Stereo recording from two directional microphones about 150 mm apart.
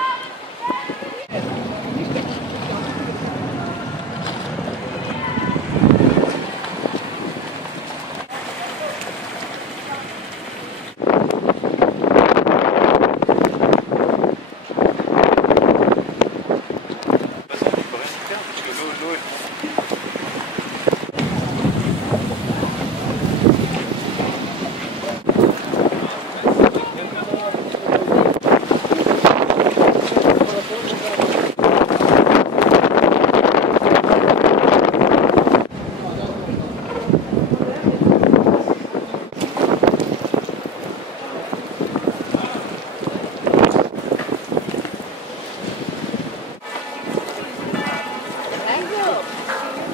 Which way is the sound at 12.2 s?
20° left (ahead or behind).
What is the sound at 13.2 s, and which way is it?
Wind noise, 40° left (ahead or behind).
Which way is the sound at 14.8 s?
45° left (ahead or behind).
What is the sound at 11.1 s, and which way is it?
Wind noise, 35° left (ahead or behind).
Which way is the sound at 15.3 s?
40° left (ahead or behind).